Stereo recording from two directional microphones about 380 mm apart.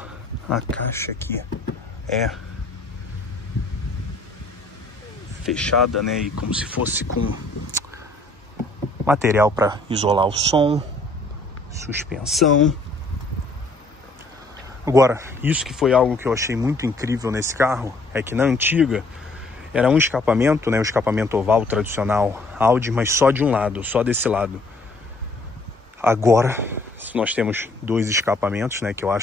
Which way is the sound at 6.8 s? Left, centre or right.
Left.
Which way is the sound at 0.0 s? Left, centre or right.
Centre.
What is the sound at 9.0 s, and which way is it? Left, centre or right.
Speech, centre.